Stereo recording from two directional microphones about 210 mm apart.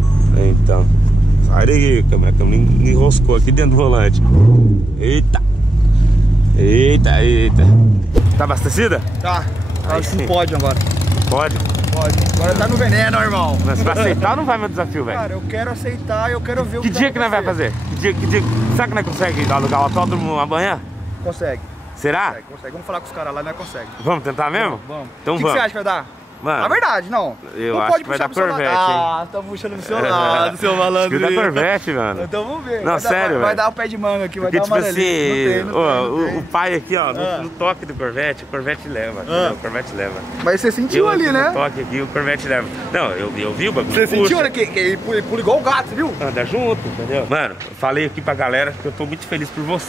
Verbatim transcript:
Então, sai daí, câmera, câmera enroscou aqui dentro do volante. Eita! Eita, eita. Tá abastecida? Tá. Acho que pode agora. Pode? Pode. Agora tá no veneno, irmão. Mas você vai aceitar ou não vai meu desafio, velho? Cara, eu quero aceitar, eu quero ver o que Que dia que nós vai fazer? Que dia, que dia... Será que nós conseguimos alugar o autódromo amanhã? Consegue. Será? Consegue, consegue. Vamos falar com os caras lá, nós conseguimos. Vamos tentar mesmo? Vamos. vamos. Então que vamos. O que você acha que vai dar? Mano, na verdade, não. Eu não acho pode que vai dar Corvette, hein? Ah, tá puxando pro seu lado, seu malandro. Vai dar Corvette, mano. Então vamos ver. Não, vai sério, velho. Vai dar o pé de manga aqui, vai Porque, dar uma tipo assim, não tem, não ó, tem, não tem. O, o pai aqui, ó, ah. no, no toque do Corvette, o Corvette leva. Ah. O Corvette leva. Mas você sentiu eu, ali, aqui, né? No toque aqui, o Corvette leva. Não, eu, eu vi o bagulho. Você puxa. sentiu, né? Que, que ele pula igual o gato, você viu? Anda junto, entendeu? Mano, eu falei aqui pra galera que eu tô muito feliz por você.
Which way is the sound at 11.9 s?
15° left (ahead or behind).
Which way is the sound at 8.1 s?
5° right (ahead or behind).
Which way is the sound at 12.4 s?
Centre (ahead or behind).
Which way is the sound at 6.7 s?
35° right (ahead or behind).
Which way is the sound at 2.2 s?
50° right (ahead or behind).